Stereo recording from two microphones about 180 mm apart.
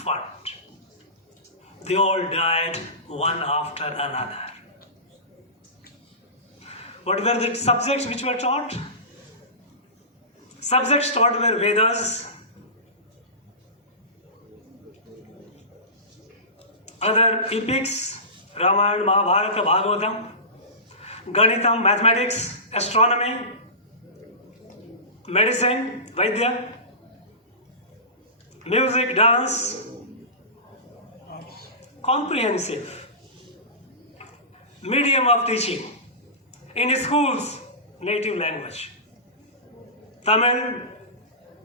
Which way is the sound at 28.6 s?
35° left (ahead or behind).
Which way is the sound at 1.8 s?
35° left (ahead or behind).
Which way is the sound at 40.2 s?
35° left (ahead or behind).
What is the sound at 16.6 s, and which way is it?
Speech, 35° left (ahead or behind).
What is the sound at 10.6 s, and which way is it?
Speech, 35° left (ahead or behind).